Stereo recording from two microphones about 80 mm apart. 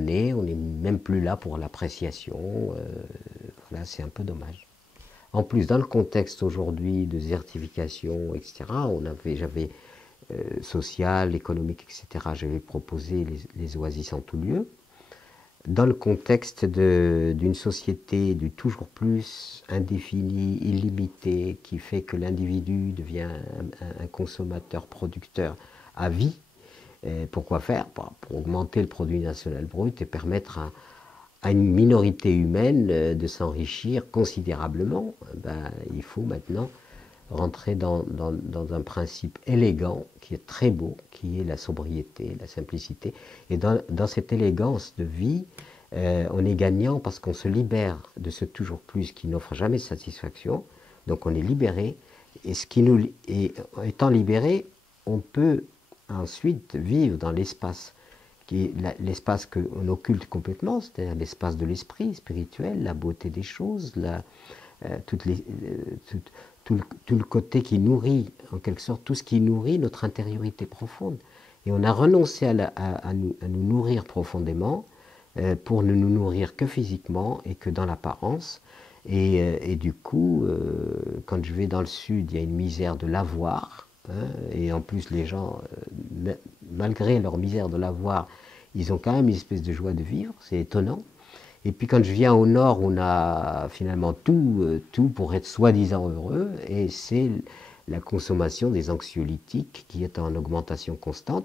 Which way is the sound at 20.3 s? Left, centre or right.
Centre.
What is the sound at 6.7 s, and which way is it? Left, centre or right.
Speech, centre.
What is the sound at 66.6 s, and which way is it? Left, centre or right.
Speech, centre.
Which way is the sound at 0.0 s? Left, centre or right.
Centre.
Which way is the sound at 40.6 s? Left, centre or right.
Centre.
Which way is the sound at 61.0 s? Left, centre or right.
Centre.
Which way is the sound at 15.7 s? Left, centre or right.
Centre.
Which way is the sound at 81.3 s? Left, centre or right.
Centre.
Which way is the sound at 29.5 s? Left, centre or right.
Centre.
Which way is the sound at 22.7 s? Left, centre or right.
Left.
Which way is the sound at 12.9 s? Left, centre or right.
Centre.